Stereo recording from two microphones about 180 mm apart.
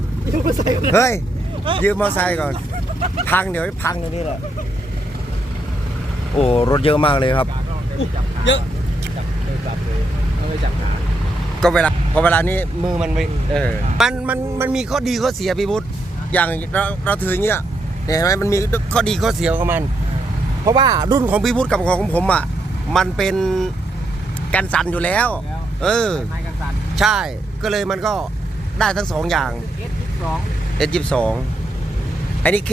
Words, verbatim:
ยืมมอเตอร์ไซค์เฮ้ยยืมมอเตอร์ไซค์ก่อนพังเดี๋ยวพังตรงนี้แหละโอ้รถเยอะมากเลยครับเยอะจับเลยจับเลยต้องไปจับขาก็เวลาพอเวลานี้มือมันไม่เออมันมันมันมีข้อดีข้อเสียพี่พุทธอย่างเราเราถืออย่างเงี้ยเห็นไหมมันมีข้อดีข้อเสียของมันเพราะว่ารุ่นของพี่พุทธกับของผมอ่ะมันเป็นกันสั่นอยู่แล้วเออไม้กันสั่นใช่ก็เลยมันก็ได้ทั้งสองอย่างเอสยี่สิบสองเอสยี่สิบสองอันนี้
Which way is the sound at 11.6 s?
5° left (ahead or behind).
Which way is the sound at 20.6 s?
25° right (ahead or behind).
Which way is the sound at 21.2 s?
5° right (ahead or behind).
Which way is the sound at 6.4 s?
35° left (ahead or behind).